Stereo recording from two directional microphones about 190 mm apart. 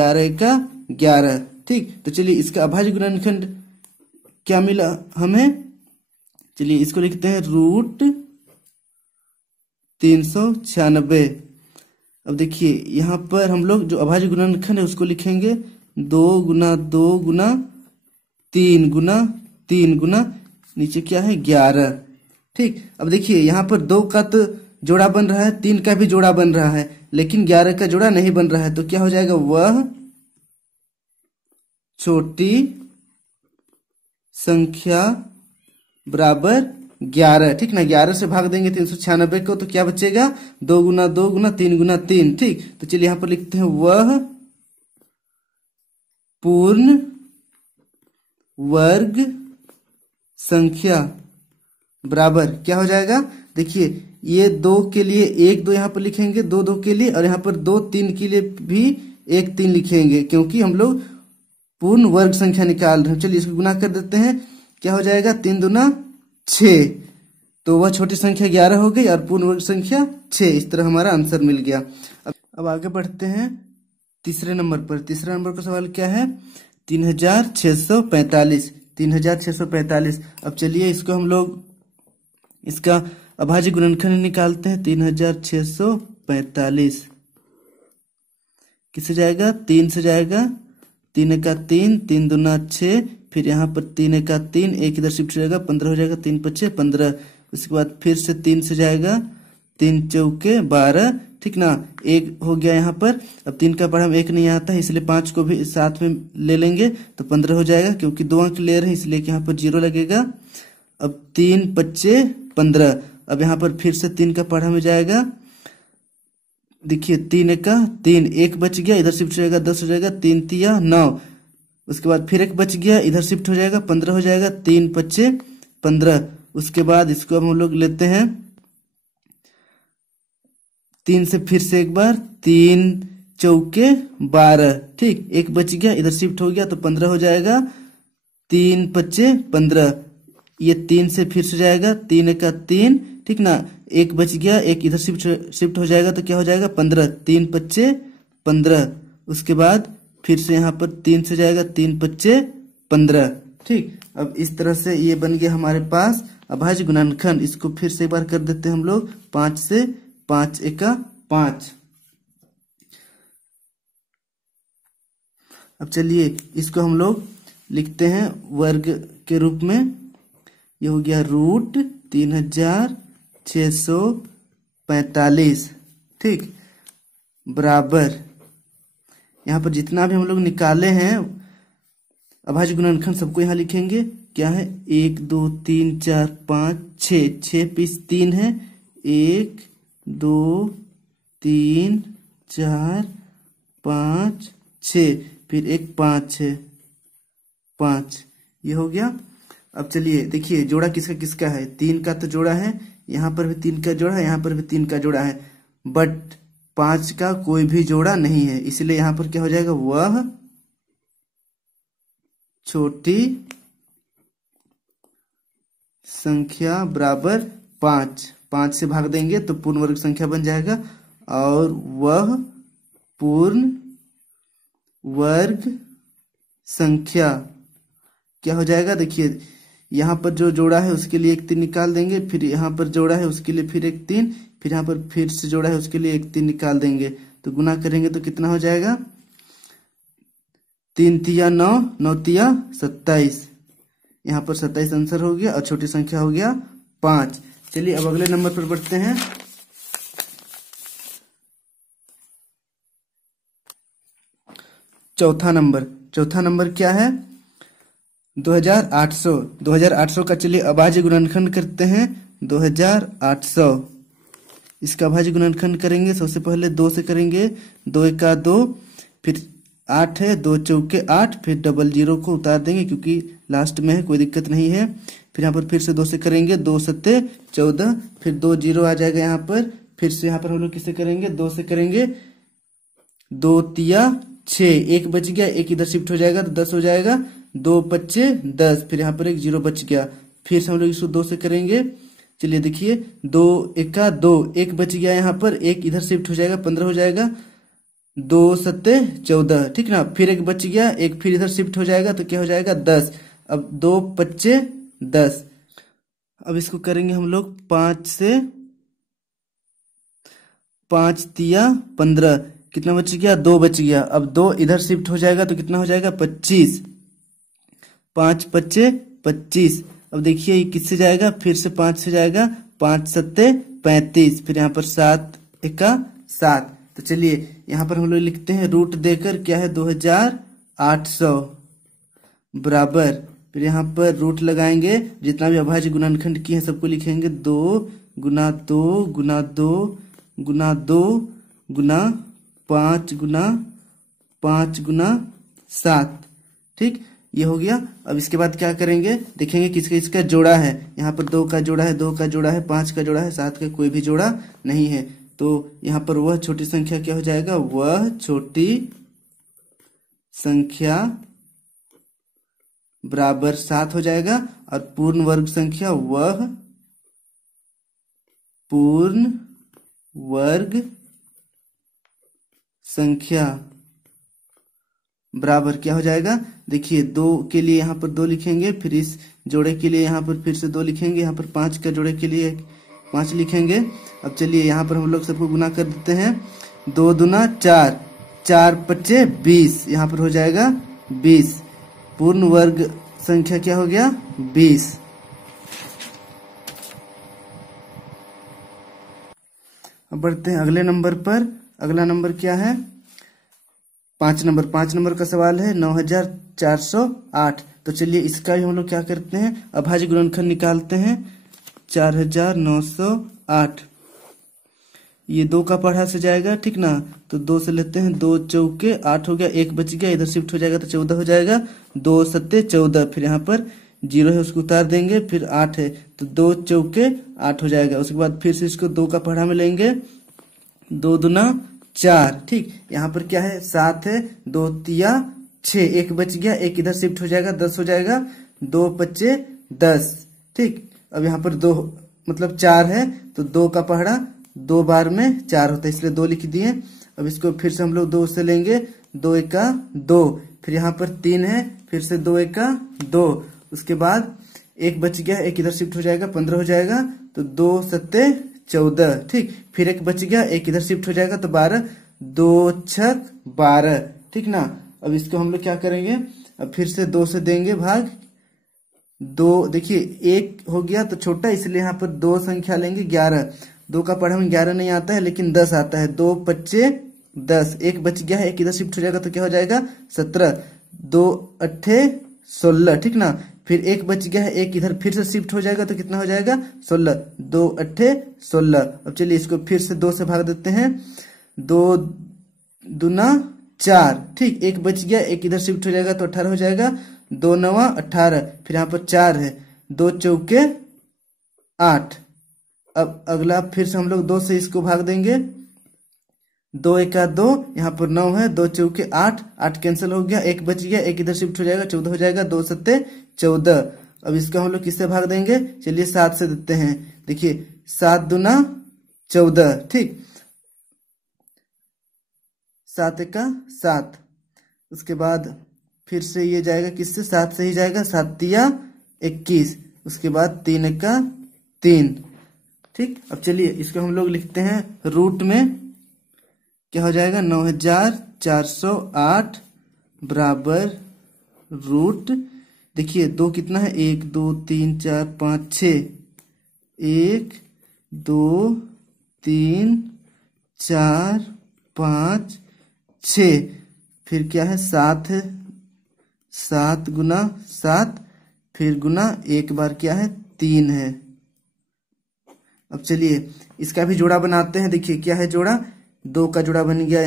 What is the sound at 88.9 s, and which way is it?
Speech, 35° right (ahead or behind).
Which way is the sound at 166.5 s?
20° right (ahead or behind).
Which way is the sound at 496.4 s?
20° right (ahead or behind).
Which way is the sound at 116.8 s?
35° right (ahead or behind).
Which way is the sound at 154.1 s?
15° right (ahead or behind).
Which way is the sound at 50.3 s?
30° right (ahead or behind).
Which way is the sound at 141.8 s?
35° right (ahead or behind).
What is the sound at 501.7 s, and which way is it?
Speech, 20° right (ahead or behind).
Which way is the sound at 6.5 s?
35° right (ahead or behind).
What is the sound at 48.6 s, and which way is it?
Speech, 30° right (ahead or behind).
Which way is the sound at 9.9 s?
35° right (ahead or behind).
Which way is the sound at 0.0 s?
30° right (ahead or behind).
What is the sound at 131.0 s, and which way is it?
Speech, 35° right (ahead or behind).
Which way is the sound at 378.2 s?
20° right (ahead or behind).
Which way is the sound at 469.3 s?
20° right (ahead or behind).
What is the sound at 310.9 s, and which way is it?
Speech, 40° right (ahead or behind).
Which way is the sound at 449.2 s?
20° right (ahead or behind).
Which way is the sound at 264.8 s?
40° right (ahead or behind).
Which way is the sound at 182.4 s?
25° right (ahead or behind).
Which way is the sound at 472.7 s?
20° right (ahead or behind).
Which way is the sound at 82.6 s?
35° right (ahead or behind).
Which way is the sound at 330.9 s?
25° right (ahead or behind).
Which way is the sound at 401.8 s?
20° right (ahead or behind).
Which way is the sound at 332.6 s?
25° right (ahead or behind).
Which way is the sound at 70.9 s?
20° right (ahead or behind).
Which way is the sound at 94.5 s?
35° right (ahead or behind).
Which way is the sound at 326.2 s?
15° right (ahead or behind).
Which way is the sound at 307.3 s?
40° right (ahead or behind).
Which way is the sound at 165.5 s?
10° right (ahead or behind).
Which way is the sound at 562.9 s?
20° right (ahead or behind).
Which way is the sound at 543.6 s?
25° right (ahead or behind).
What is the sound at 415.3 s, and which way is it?
Speech, 35° right (ahead or behind).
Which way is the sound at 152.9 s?
35° right (ahead or behind).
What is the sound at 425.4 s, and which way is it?
Speech, 30° right (ahead or behind).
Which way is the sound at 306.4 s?
40° right (ahead or behind).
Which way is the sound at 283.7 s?
30° right (ahead or behind).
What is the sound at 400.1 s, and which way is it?
Speech, 15° right (ahead or behind).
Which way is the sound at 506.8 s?
20° right (ahead or behind).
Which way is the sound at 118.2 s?
35° right (ahead or behind).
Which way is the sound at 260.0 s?
35° right (ahead or behind).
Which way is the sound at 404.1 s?
25° right (ahead or behind).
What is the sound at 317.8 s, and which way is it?
Speech, 35° right (ahead or behind).